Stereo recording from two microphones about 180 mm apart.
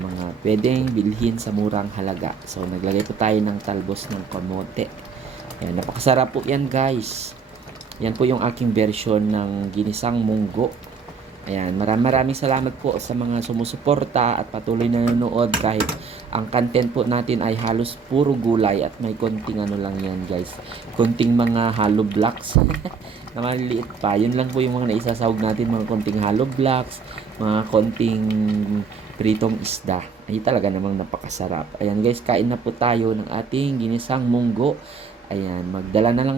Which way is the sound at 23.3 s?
30° right (ahead or behind).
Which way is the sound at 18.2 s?
30° right (ahead or behind).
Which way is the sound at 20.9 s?
30° right (ahead or behind).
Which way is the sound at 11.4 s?
35° right (ahead or behind).